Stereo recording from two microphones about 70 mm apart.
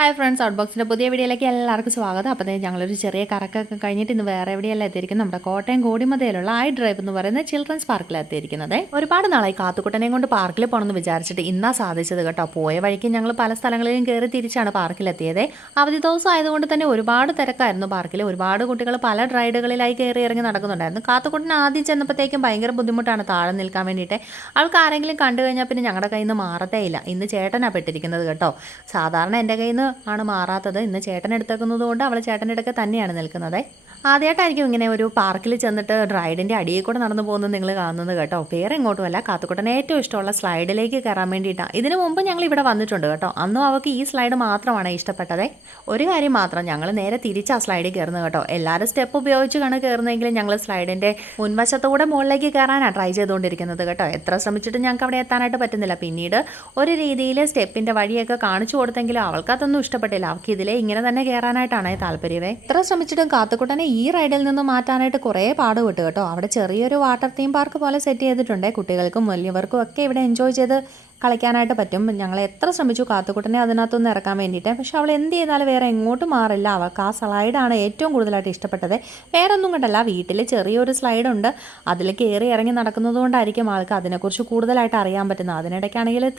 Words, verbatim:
Hi friends, out ബോക്സിൻ്റെ പുതിയ വീഡിയോയിലേക്ക് എല്ലാവർക്കും സ്വാഗതം. അപ്പോൾ ഞങ്ങളൊരു ചെറിയ കറക്കൊക്കെ കഴിഞ്ഞിട്ട് ഇന്ന് വേറെ എവിടെയല്ല എത്തിയിരിക്കുന്നത്. നമ്മുടെ കോട്ടയം കോടിമതയിലുള്ള ഐ ഡ്രൈവ് എന്ന് പറയുന്ന ചിൽഡ്രൻസ് പാർക്കിലാണ് എത്തിയിരിക്കുന്നത്. ഒരുപാട് നാളായി കാത്തുക്കുട്ടനെയും കൊണ്ട് പാർക്കിൽ പോകണമെന്ന് വിചാരിച്ചിട്ട് ഇന്നാ സാധിച്ചത് കേട്ടോ. പോയ വഴിക്ക് ഞങ്ങൾ പല സ്ഥലങ്ങളിലും കയറി തിരിച്ചാണ് പാർക്കിലെത്തിയത്. അവധി ദിവസം ആയതുകൊണ്ട് തന്നെ ഒരുപാട് തിരക്കായിരുന്നു പാർക്കിൽ. ഒരുപാട് കുട്ടികൾ പല റൈഡുകളിലായി കയറി ഇറങ്ങി നടക്കുന്നുണ്ടായിരുന്നു. കാത്തുക്കുട്ടൻ ആദ്യം ചെന്നപ്പോഴത്തേക്കും ഭയങ്കര ബുദ്ധിമുട്ടാണ് താഴെ നിൽക്കാൻ വേണ്ടിയിട്ട്. ആൾക്ക് ആരെങ്കിലും കണ്ടു കഴിഞ്ഞാൽ പിന്നെ ഞങ്ങളുടെ കയ്യിൽ നിന്ന് മാറത്തേ ഇല്ല. ഇന്ന് ചേട്ടനാണ് പെട്ടിരിക്കുന്നത് കേട്ടോ. സാധാരണ എൻ്റെ കയ്യിൽ നിന്ന് ആണ് മാറാത്തത്. ഇന്ന് ചേട്ടൻ എടുത്തേക്കുന്നത് കൊണ്ട് അവൾ ചേട്ടൻ്റെ അടുക്ക തന്നെയാണ് നിൽക്കുന്നത്. ആദ്യമായിട്ടായിരിക്കും ഇങ്ങനെ ഒരു പാർക്കിൽ ചെന്നിട്ട് റൈഡിൻ്റെ അടിയിൽ കൂടെ നടന്നു പോകുന്നത് നിങ്ങൾ കാണുന്നത് കേട്ടോ. വേറെ എങ്ങോട്ടും അല്ല, കാത്തുക്കുട്ടന് ഏറ്റവും ഇഷ്ടമുള്ള സ്ലൈഡിലേക്ക് കയറാൻ വേണ്ടിയിട്ടാണ്. ഇതിനു മുമ്പ് ഞങ്ങൾ ഇവിടെ വന്നിട്ടുണ്ട് കേട്ടോ. അന്നും അവൾക്ക് ഈ സ്ലൈഡ് മാത്രമാണ് ഇഷ്ടപ്പെട്ടത്. ഒരു കാര്യം മാത്രം, ഞങ്ങൾ നേരെ തിരിച്ച് ആ സ്ലൈഡിൽ കയറുന്നത് കേട്ടോ. എല്ലാവരും സ്റ്റെപ്പ് ഉപയോഗിച്ചാണ് കയറുന്നതെങ്കിലും ഞങ്ങൾ സ്ലൈഡിൻ്റെ മുൻവശത്തൂടെ മുകളിലേക്ക് കയറാനാണ് ട്രൈ ചെയ്തുകൊണ്ടിരിക്കുന്നത് കേട്ടോ. എത്ര ശ്രമിച്ചിട്ടും ഞങ്ങൾക്ക് അവിടെ എത്താനായിട്ട് പറ്റുന്നില്ല. പിന്നീട് ഒരു രീതിയിൽ സ്റ്റെപ്പിൻ്റെ വഴിയൊക്കെ കാണിച്ചു കൊടുത്തെങ്കിലും അവൾക്ക് അതൊന്നും ഇഷ്ടപ്പെട്ടില്ല. അവൾക്ക് ഇതിലെ ഇങ്ങനെ തന്നെ കയറാനായിട്ടാണ് താല്പര്യമേ. എത്ര ശ്രമിച്ചിട്ടും കാത്തുക്കുട്ടനെ ഈ റൈഡിൽ നിന്ന് മാറ്റാനായിട്ട് കുറേ പാടുപെട്ടു കേട്ടോ. അവിടെ ചെറിയൊരു വാട്ടർ തീം പാർക്ക് പോലെ സെറ്റ് ചെയ്തിട്ടുണ്ട്. കുട്ടികൾക്കും വലിയവർക്കും ഒക്കെ ഇവിടെ എൻജോയ് ചെയ്ത് കളിക്കാനായിട്ട് പറ്റും. ഞങ്ങൾ എത്ര ശ്രമിച്ചു കാത്തുക്കുട്ടനെ അതിനകത്തൊന്ന് ഇറക്കാൻ വേണ്ടിയിട്ട്. പക്ഷെ അവൾ എന്ത് ചെയ്താലും വേറെ എങ്ങോട്ടും മാറില്ല. അവൾക്ക് ആ സ്ലൈഡാണ് ഏറ്റവും കൂടുതലായിട്ട് ഇഷ്ടപ്പെട്ടത്. വേറെ ഒന്നും കണ്ടല്ല, വീട്ടിൽ ചെറിയൊരു സ്ലൈഡുണ്ട്. അതിൽ കയറി ഇറങ്ങി നടക്കുന്നത് കൊണ്ടായിരിക്കും ആൾക്ക് അതിനെക്കുറിച്ച് കൂടുതലായിട്ട് അറിയാൻ പറ്റുന്നത്. അതിനിടയ്ക്കാണെങ്കിൽ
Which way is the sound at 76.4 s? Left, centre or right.
Right.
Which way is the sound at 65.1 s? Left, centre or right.
Right.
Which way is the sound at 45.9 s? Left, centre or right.
Right.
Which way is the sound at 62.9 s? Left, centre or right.
Right.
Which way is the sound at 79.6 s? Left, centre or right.
Centre.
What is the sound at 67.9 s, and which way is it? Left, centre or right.
A woman's voice, right.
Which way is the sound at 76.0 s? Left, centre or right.
Right.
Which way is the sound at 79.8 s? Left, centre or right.
Right.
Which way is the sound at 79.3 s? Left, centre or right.
Right.